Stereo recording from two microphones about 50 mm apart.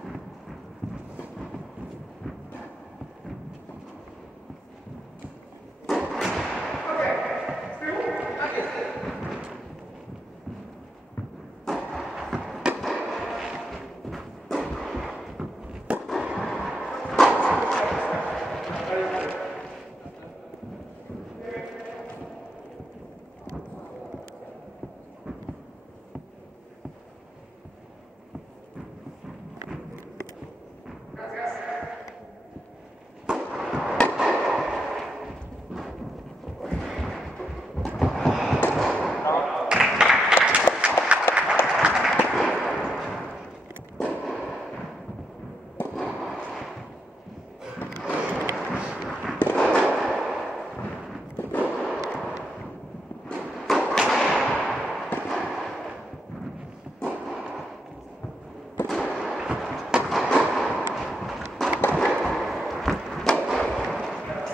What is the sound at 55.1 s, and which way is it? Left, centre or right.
Fireworks, left.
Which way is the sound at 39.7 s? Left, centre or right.
Centre.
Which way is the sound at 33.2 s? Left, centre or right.
Centre.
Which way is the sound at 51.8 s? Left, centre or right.
Centre.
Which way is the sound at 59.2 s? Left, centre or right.
Centre.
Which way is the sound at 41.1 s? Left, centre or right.
Right.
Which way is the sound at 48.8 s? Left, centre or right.
Centre.